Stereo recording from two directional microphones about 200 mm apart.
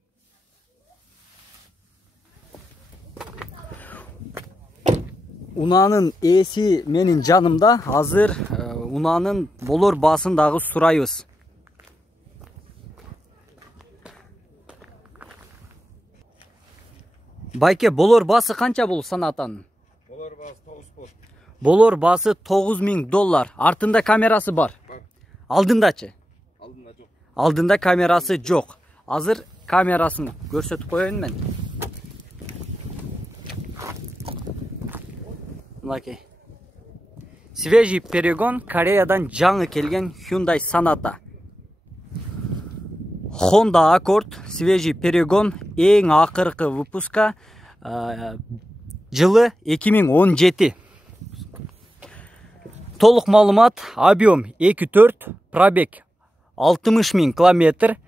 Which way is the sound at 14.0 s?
5° right (ahead or behind).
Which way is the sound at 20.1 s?
35° left (ahead or behind).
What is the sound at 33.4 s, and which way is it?
Walk, 15° right (ahead or behind).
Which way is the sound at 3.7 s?
10° left (ahead or behind).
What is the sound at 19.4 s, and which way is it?
A man's voice, 5° left (ahead or behind).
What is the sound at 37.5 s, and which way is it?
A man's voice, 5° right (ahead or behind).